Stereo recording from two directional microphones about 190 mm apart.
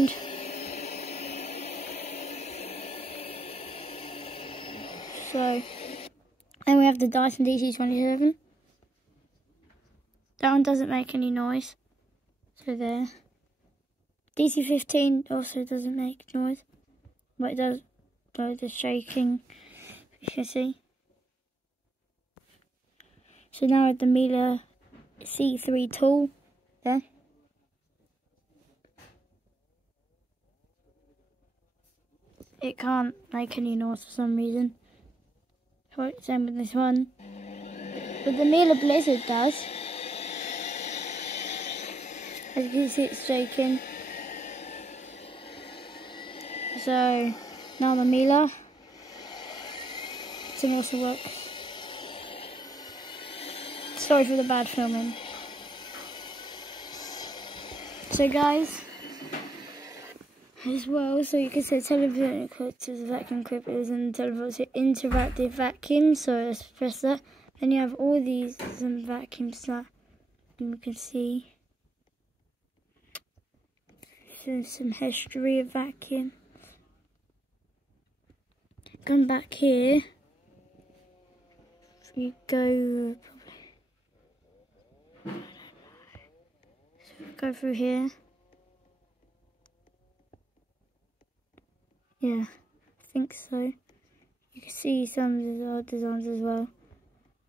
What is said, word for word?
So, and we have the Dyson D C twenty-seven. That one doesn't make any noise. So there. D C fifteen also doesn't make noise. But it does do the shaking, you can see. So now I have the Miele C three tool there. It can't make any noise for some reason. Same with this one. But the Miele Blizzard does. As you can see, it's shaking. So now the Miele. This thing also works. Sorry for the bad filming. So guys, as well, so you can say television equipped vacuum clippers and television interactive vacuum. So let's press that. Then you have all these some vacuums that you can see. So some history of vacuum. Come back here. If you go, probably, so go through here. Yeah, I think so. You can see some of the designs as well.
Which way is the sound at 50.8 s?
25° left (ahead or behind).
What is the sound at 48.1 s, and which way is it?
Speech, 40° left (ahead or behind).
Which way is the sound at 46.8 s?
35° left (ahead or behind).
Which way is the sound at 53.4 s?
30° left (ahead or behind).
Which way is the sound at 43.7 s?
50° left (ahead or behind).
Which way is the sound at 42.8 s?
10° right (ahead or behind).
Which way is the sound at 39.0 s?
35° left (ahead or behind).